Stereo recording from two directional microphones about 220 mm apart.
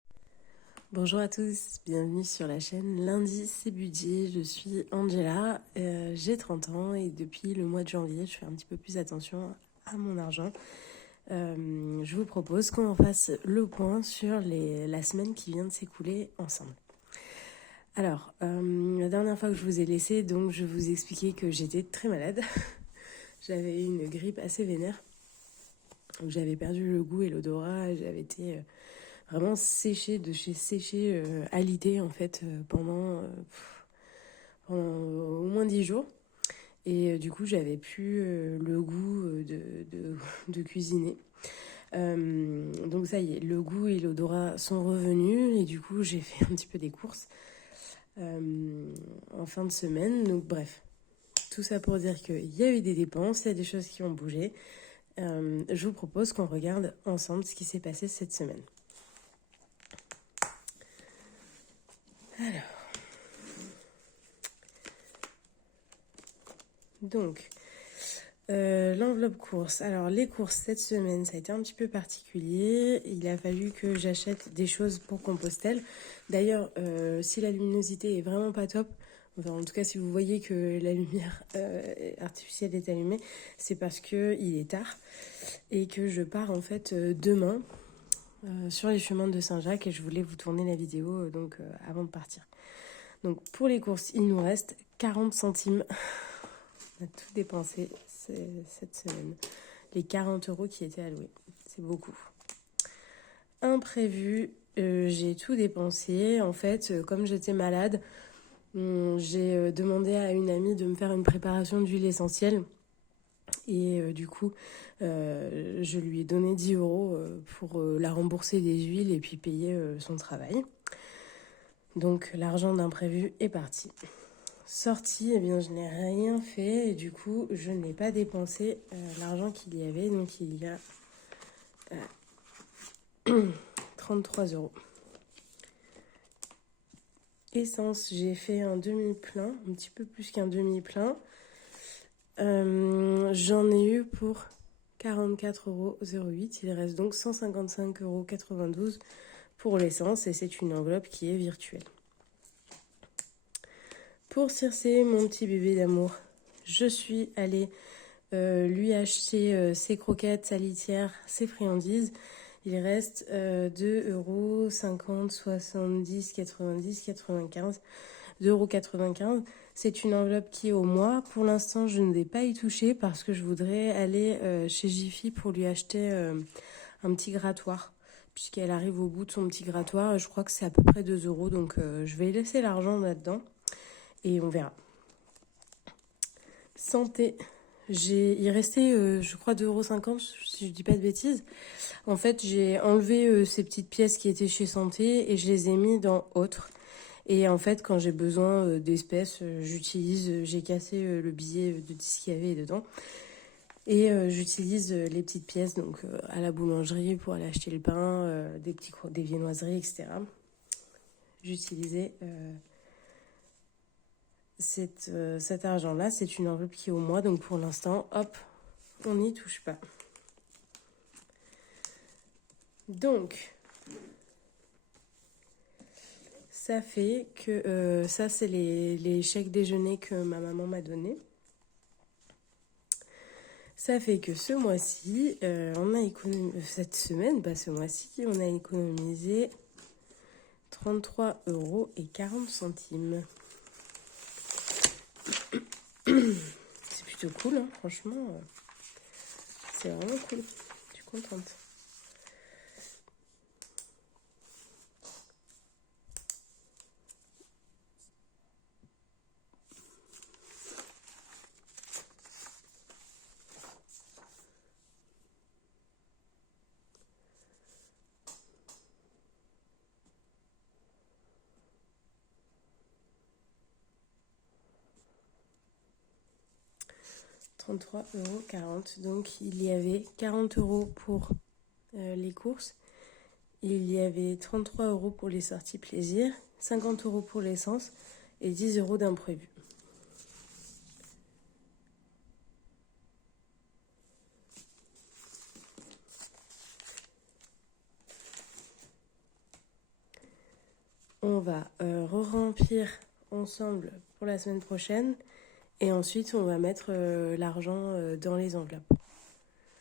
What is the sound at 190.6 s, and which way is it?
Speech, 50° left (ahead or behind).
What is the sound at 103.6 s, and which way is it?
Speech, 45° left (ahead or behind).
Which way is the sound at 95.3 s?
50° left (ahead or behind).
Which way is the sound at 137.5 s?
50° left (ahead or behind).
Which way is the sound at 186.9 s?
45° left (ahead or behind).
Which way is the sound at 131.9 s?
50° left (ahead or behind).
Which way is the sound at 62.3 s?
45° left (ahead or behind).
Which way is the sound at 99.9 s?
50° left (ahead or behind).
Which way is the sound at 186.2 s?
50° left (ahead or behind).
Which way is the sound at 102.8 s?
50° left (ahead or behind).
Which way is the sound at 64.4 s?
50° left (ahead or behind).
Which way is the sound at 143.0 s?
45° left (ahead or behind).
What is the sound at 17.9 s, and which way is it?
Speech, 50° left (ahead or behind).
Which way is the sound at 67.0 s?
45° left (ahead or behind).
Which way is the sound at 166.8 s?
45° left (ahead or behind).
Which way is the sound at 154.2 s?
45° left (ahead or behind).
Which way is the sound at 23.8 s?
45° left (ahead or behind).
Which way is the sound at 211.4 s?
45° left (ahead or behind).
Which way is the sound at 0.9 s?
45° left (ahead or behind).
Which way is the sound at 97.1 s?
45° left (ahead or behind).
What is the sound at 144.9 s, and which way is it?
Speech, 45° left (ahead or behind).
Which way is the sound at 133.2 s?
45° left (ahead or behind).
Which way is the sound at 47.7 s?
45° left (ahead or behind).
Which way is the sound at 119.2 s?
50° left (ahead or behind).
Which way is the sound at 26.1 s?
45° left (ahead or behind).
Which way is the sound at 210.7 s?
45° left (ahead or behind).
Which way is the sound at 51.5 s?
45° left (ahead or behind).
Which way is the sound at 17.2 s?
50° left (ahead or behind).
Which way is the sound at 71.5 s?
50° left (ahead or behind).